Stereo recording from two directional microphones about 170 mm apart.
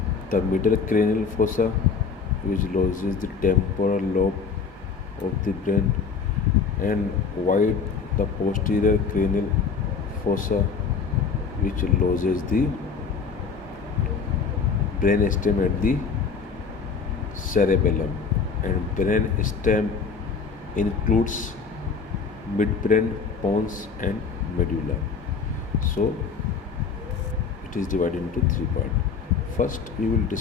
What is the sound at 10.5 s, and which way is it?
Speech, 50° left (ahead or behind).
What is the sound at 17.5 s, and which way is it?
Speech, 55° left (ahead or behind).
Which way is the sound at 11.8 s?
50° left (ahead or behind).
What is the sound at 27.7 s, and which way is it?
Speech, 50° left (ahead or behind).